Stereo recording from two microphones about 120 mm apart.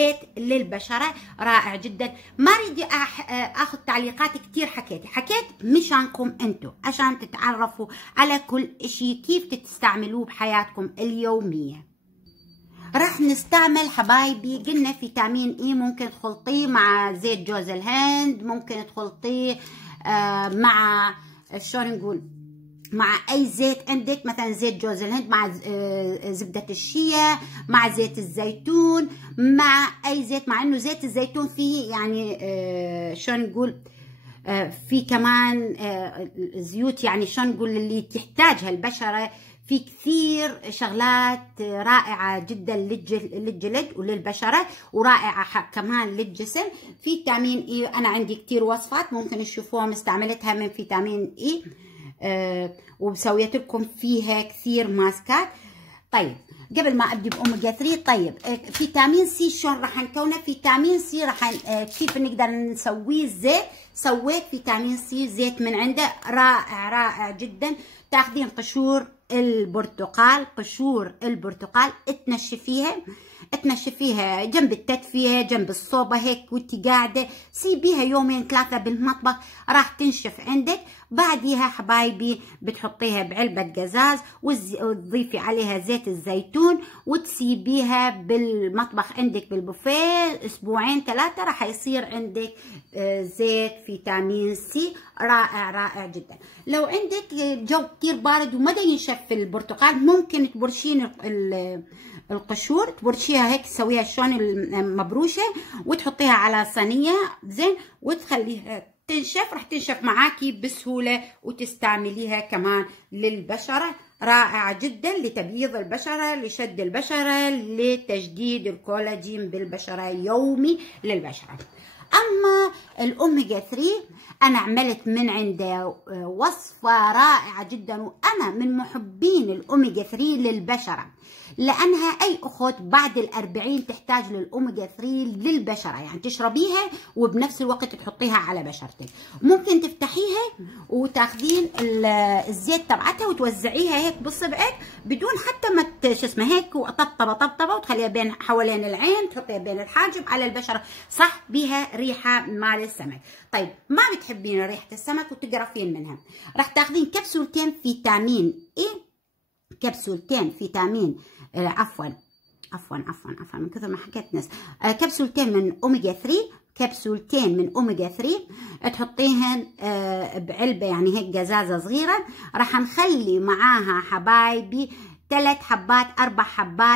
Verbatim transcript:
للبشرة رائع جدا. ما اريد اخذ تعليقات كتير، حكيت حكيت مشانكم انتم عشان تتعرفوا على كل اشي كيف تستعملوه بحياتكم اليومية. راح نستعمل حبايبي قلنا فيتامين اي، ممكن تخلطيه مع زيت جوز الهند، ممكن تخلطيه آه مع شلون نقول مع اي زيت عندك، مثلا زيت جوز الهند مع زبدة الشيا مع زيت الزيتون مع اي زيت، مع انه زيت الزيتون فيه يعني آه شلون نقول آه في كمان آه زيوت يعني شلون نقول اللي تحتاجها البشرة، في كثير شغلات رائعة جدا للجلد وللبشرة ورائعة كمان للجسم. فيتامين اي انا عندي كثير وصفات ممكن تشوفوها استعملتها من فيتامين اي أه وسويت لكم فيها كثير ماسكات. طيب قبل ما ابدي باوميجا ثلاثة، طيب فيتامين سي شلون راح نكونه؟ فيتامين سي راح كيف نقدر نسويه زيت. سويت فيتامين سي زيت من عنده رائع رائع جدا. تاخذين قشور البرتقال، قشور البرتقال تنشفيها تنشفيها جنب التدفئة جنب الصوبة هيك وانتي قاعدة، سيبيها يومين ثلاثة بالمطبخ راح تنشف عندك. بعديها حبايبي بتحطيها بعلبة قزاز وتضيفي عليها زيت الزيتون وتسيبيها بالمطبخ عندك بالبوفيه اسبوعين ثلاثة، راح يصير عندك زيت فيتامين سي رائع رائع جدا. لو عندك جو كتير بارد وما دا ينشف البرتقال، ممكن تبرشين القشور تبرشيها هيك تسويها شلون المبروشه وتحطيها على صينيه زين وتخليها تنشف، راح تنشف معاكي بسهوله وتستعمليها كمان للبشره رائعه جدا لتبييض البشره، لشد البشره، لتجديد الكولاجين بالبشره يومي للبشره. اما الاوميجا ثلاثة انا عملت من عنده وصفه رائعه جدا، وانا من محبين الاوميجا ثلاثة للبشره، لانها اي اخت بعد الأربعين تحتاج للاوميجا ثلاثة للبشره، يعني تشربيها وبنفس الوقت تحطيها على بشرتك. ممكن تفتحيها وتاخذين الزيت تبعتها وتوزعيها هيك بالصبعك بدون حتى ما شو اسمه هيك وطبطبه طبطبه وتخليها بين حوالين العين، تحطيها بين الحاجب على البشره، صح بها ريحه مال السمك. طيب ما بتحبين ريحه السمك وتقرفين منها، راح تاخذين كبسولتين فيتامين اي، كبسولتين فيتامين آه عفوا عفوا عفوا عفوا من كثر ما حكيت ناس آه كبسولتين من اوميجا ثلاثة، كبسولتين من اوميجا ثلاثة تحطيهن آه بعلبه يعني هيك قزازه صغيره. راح نخلي معاها حبايبي ثلاث حبات اربع حبات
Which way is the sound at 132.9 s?
30° left (ahead or behind).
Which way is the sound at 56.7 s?
25° left (ahead or behind).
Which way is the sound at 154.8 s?
25° left (ahead or behind).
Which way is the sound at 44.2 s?
20° left (ahead or behind).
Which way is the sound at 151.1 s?
15° left (ahead or behind).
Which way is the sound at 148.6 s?
25° left (ahead or behind).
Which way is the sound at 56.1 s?
35° left (ahead or behind).